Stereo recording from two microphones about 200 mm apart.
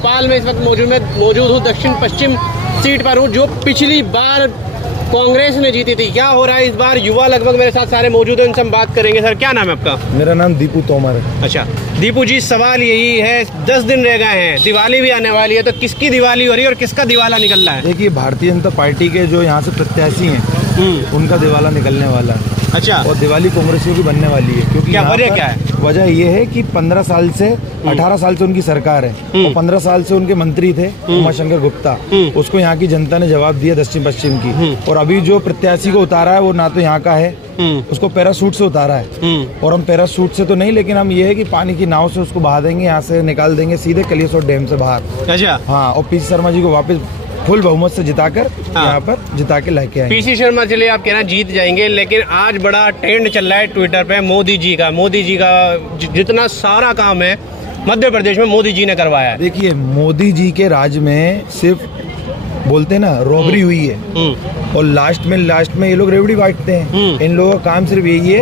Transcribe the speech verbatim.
भोपाल में इस वक्त मौजूद में मौजूद हूँ, दक्षिण पश्चिम सीट पर हूँ जो पिछली बार कांग्रेस ने जीती थी। क्या हो रहा है इस बार? युवा लगभग मेरे साथ सारे मौजूद हैं, उनसे हम बात करेंगे। सर क्या नाम है आपका? मेरा नाम दीपू तोमर है। अच्छा दीपू जी, सवाल यही है, दस दिन रह गए हैं, दिवाली भी आने वाली है, तो किसकी दिवाली हो रही है और किसका दिवाला निकल रहा है? देखिए भारतीय जनता पार्टी के जो यहाँ से प्रत्याशी हैं उनका दिवाला निकलने वाला है। अच्छा, और दिवाली कांग्रेसियों की बनने वाली है, क्योंकि क्या वजह क्या है? वजह ये है कि पंद्रह साल से अठारह साल से उनकी सरकार है और पंद्रह साल से उनके मंत्री थे उमाशंकर गुप्ता, उसको यहाँ की जनता ने जवाब दिया दक्षिण पश्चिम की। और अभी जो प्रत्याशी को उतारा है वो ना तो यहाँ का है, उसको पैरासूट से उतारा है, और हम पैरासूट से तो नहीं, लेकिन हम ये है कि पानी की नाव से उसको बहा देंगे, यहाँ से निकाल देंगे सीधे कलियासोत डैम से बाहर। अच्छा हाँ, और पीसी शर्मा जी को वापस फुल बहुमत से जिताकर हाँ। यहाँ पर जिता के लेके आए। पीसी शर्मा चलिए आप कहना जीत जाएंगे, लेकिन आज बड़ा ट्रेंड चल रहा है ट्विटर पे मोदी जी का। मोदी जी का जितना सारा काम है मध्य प्रदेश में मोदी जी ने करवाया है। देखिए मोदी जी के राज में सिर्फ बोलते ना रॉबरी हुई है और लास्ट में लास्ट में ये लोग रेवड़ी बांटते हैं। इन लोगों का काम सिर्फ यही है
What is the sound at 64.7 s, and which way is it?
Speech, 65° left (ahead or behind).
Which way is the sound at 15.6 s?
70° left (ahead or behind).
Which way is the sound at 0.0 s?
65° left (ahead or behind).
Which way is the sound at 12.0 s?
65° left (ahead or behind).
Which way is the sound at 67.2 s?
50° left (ahead or behind).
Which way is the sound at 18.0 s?
60° left (ahead or behind).